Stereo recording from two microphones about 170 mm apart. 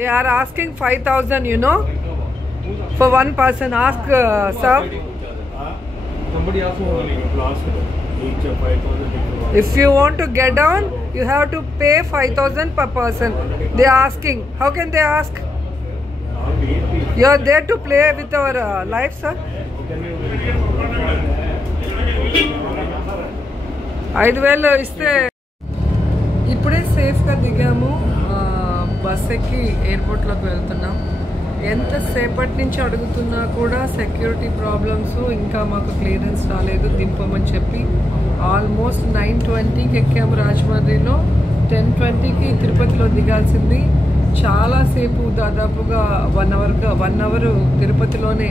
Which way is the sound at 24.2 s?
10° right (ahead or behind).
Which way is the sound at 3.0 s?
15° right (ahead or behind).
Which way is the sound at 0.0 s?
10° right (ahead or behind).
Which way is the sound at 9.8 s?
20° right (ahead or behind).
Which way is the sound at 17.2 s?
20° right (ahead or behind).